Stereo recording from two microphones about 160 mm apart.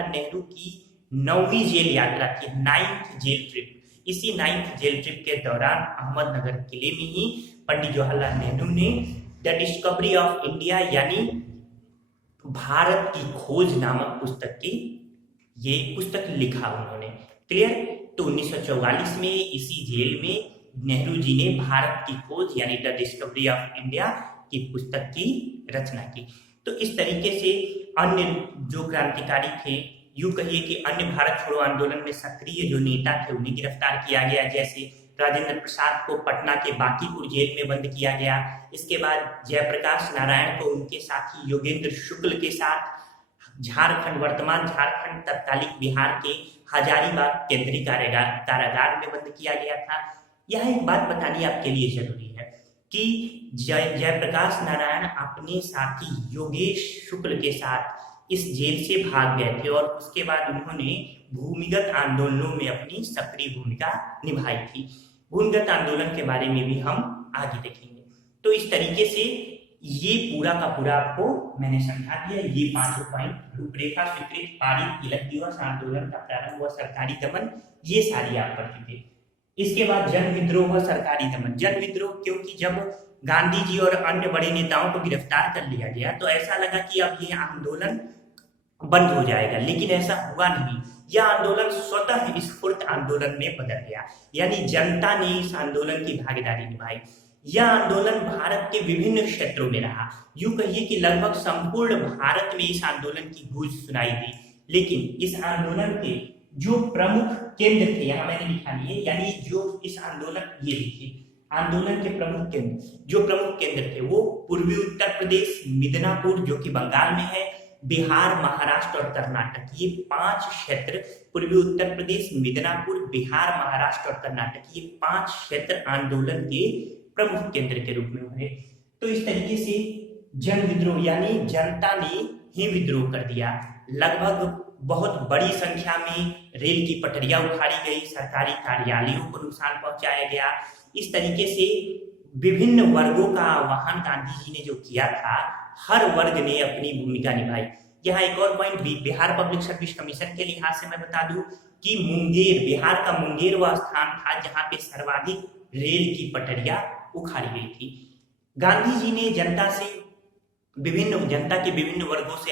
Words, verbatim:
नेहरू की नौवीं जेल यात्रा की नाइन्थ जेल ट्रिप, इसी नाइन्थ जेल ट्रिप के दौरान अहमदनगर किले में ही पंडित जवाहरलाल नेहरू ने द डिस्कवरी ऑफ इंडिया यानी भारत की खोज नामक पुस्तक की ये पुस्तक लिखा उन्होंने। क्लियर। तो उन्नीस सौ चौवालीस में इसी जेल में नेहरू जी ने भारत की खोज यानी द डिस्कवरी ऑफ इंडिया की पुस्तक की रचना की। तो इस तरीके से अन्य जो क्रांतिकारी थे, यूं कहिए कि अन्य भारत छोड़ो आंदोलन में सक्रिय जो नेता थे उन्हें गिरफ्तार किया गया। जैसे राजेंद्र प्रसाद को पटना के बांकीपुर जेल में बंद किया गया। इसके बाद जयप्रकाश नारायण को उनके साथी योगेंद्र शुक्ल के साथ झारखंड, वर्तमान झारखंड तत्कालिक बिहार के हजारीबाग केंद्रीय कारागार में बंद किया गया था। यह एक बात बतानी आपके लिए जरूरी है कि जय जयप्रकाश नारायण अपने साथी योगेश शुक्ल के साथ इस जेल से भाग गए थे और उसके बाद उन्होंने भूमिगत आंदोलनों में अपनी सक्रिय भूमिका निभाई थी। भूमिगत आंदोलन के बारे में भी हम आगे देखेंगे। तो इस तरीके से ये पूरा का पूरा आपको मैंने समझा दिया। ये पांचों पॉइंट रूपरेखा स्वीकृत, पारित, तिलक दिवस, आंदोलन का प्रारंभ व सरकारी दमन, ये सारी आप पढ़ चुके। इसके बाद जन विद्रोह व सरकारी दमन। जन विद्रोह क्योंकि जब गांधी जी और अन्य बड़े नेताओं को गिरफ्तार कर लिया गया तो ऐसा लगा कि अब ये आंदोलन बंद हो जाएगा, लेकिन ऐसा हुआ नहीं। यह आंदोलन स्वतः स्फूर्त आंदोलन में बदल गया, यानी जनता ने इस आंदोलन की भागीदारी निभाई। यह आंदोलन भारत के विभिन्न क्षेत्रों में रहा। यूं कहिए कि लगभग संपूर्ण भारत में इस आंदोलन की गूंज सुनाई दी। लेकिन इस आंदोलन के जो प्रमुख केंद्र थे, यहाँ मैंने लिखा नहीं है, यानी जो इस आंदोलन, ये देखिए आंदोलन के प्रमुख केंद्र, जो प्रमुख केंद्र थे वो पूर्वी उत्तर प्रदेश, मिदनापुर जो कि बंगाल में है, बिहार, महाराष्ट्र और कर्नाटक, ये पांच क्षेत्र, पूर्वी उत्तर प्रदेश, मिदनापुर, बिहार, महाराष्ट्र और कर्नाटक, ये पांच क्षेत्र आंदोलन के प्रमुख केंद्र के रूप में हुए। तो इस तरीके से जन विद्रोह यानी जनता ने ही विद्रोह कर दिया। लगभग बहुत बड़ी संख्या में रेल की पटरियां उखाड़ी गई, सरकारी कार्यालयों को नुकसान पहुंचाया गया। इस तरीके से विभिन्न वर्गों का आह्वान गांधी जी ने जो किया था, हर वर्ग ने अपनी भूमिका निभाई। यहाँ एक और पॉइंट भी बिहार पब्लिक सर्विस कमीशन के लिहाज से मैं बता दूं कि मुंगेर, बिहार का मुंगेर वह स्थान था जहां पे सर्वाधिक रेल की पटरियां उखाड़ी गई थी। गांधी जी ने जनता से विभिन्न जनता के विभिन्न वर्गों से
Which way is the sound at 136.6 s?
25° right (ahead or behind).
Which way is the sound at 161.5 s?
5° right (ahead or behind).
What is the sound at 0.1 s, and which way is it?
Speech, 10° right (ahead or behind).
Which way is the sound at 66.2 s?
15° right (ahead or behind).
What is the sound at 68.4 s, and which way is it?
Speech, 15° right (ahead or behind).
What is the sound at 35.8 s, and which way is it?
A man's voice, 15° right (ahead or behind).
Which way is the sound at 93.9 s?
10° right (ahead or behind).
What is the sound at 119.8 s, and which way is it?
Speech, 20° right (ahead or behind).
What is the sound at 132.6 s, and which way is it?
Speech, 20° right (ahead or behind).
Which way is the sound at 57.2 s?
15° right (ahead or behind).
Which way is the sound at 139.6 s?
15° right (ahead or behind).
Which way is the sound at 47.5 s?
15° right (ahead or behind).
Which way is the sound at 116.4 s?
25° right (ahead or behind).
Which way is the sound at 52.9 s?
10° right (ahead or behind).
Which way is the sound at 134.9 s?
15° right (ahead or behind).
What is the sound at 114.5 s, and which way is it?
Speech, 25° right (ahead or behind).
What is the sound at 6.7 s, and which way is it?
Speech, 10° right (ahead or behind).